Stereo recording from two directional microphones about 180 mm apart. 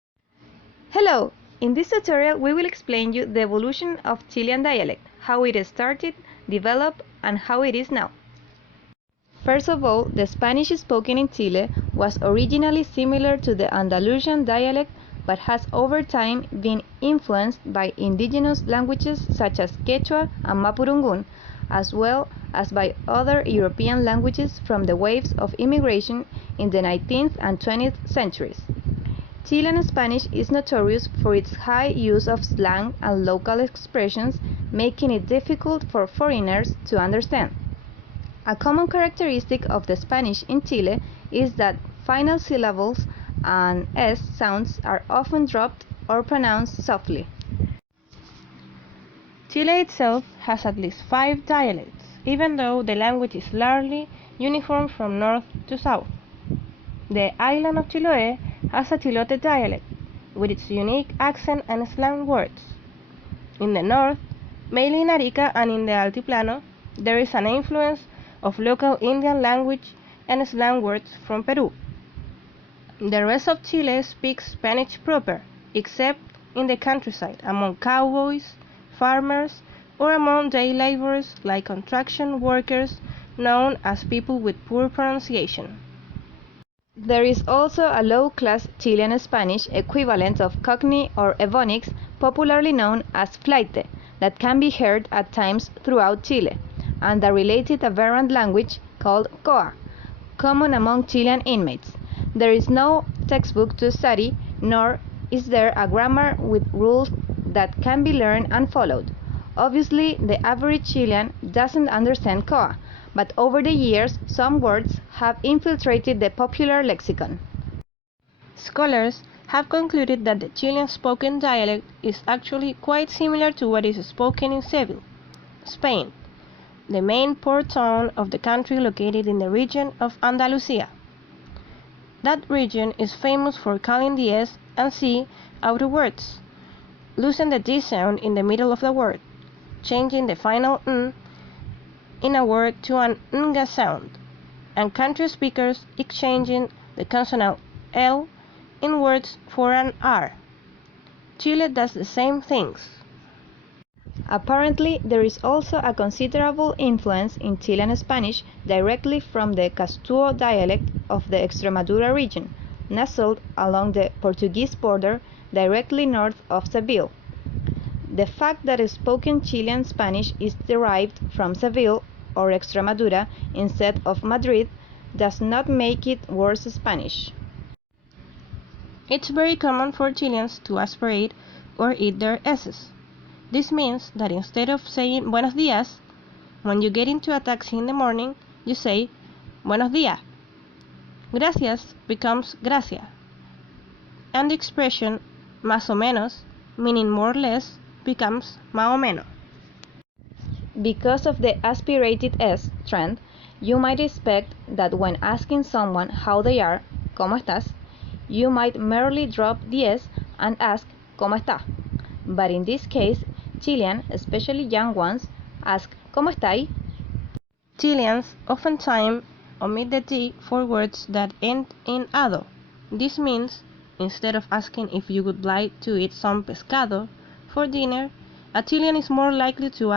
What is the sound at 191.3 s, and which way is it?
Speech, 25° left (ahead or behind).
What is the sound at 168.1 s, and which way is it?
A woman's voice, 40° left (ahead or behind).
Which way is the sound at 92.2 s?
45° left (ahead or behind).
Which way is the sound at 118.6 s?
25° left (ahead or behind).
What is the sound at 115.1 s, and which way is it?
A woman's voice, 45° left (ahead or behind).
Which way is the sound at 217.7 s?
15° left (ahead or behind).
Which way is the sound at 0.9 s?
30° left (ahead or behind).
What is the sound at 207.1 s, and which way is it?
A woman's voice, 30° left (ahead or behind).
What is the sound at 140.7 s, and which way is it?
Speech, 20° left (ahead or behind).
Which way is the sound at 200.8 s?
30° left (ahead or behind).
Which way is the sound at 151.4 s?
30° left (ahead or behind).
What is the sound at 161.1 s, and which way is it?
A woman's voice, 40° left (ahead or behind).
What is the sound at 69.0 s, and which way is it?
A woman's voice, 15° left (ahead or behind).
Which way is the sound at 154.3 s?
35° left (ahead or behind).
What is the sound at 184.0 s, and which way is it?
Speech, 25° left (ahead or behind).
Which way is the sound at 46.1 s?
40° left (ahead or behind).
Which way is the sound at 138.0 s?
30° left (ahead or behind).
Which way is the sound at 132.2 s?
30° left (ahead or behind).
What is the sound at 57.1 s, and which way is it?
A woman's voice, 15° left (ahead or behind).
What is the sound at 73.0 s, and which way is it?
A woman's voice, 20° left (ahead or behind).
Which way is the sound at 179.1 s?
25° left (ahead or behind).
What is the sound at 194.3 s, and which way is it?
Speech, 25° left (ahead or behind).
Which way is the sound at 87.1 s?
40° left (ahead or behind).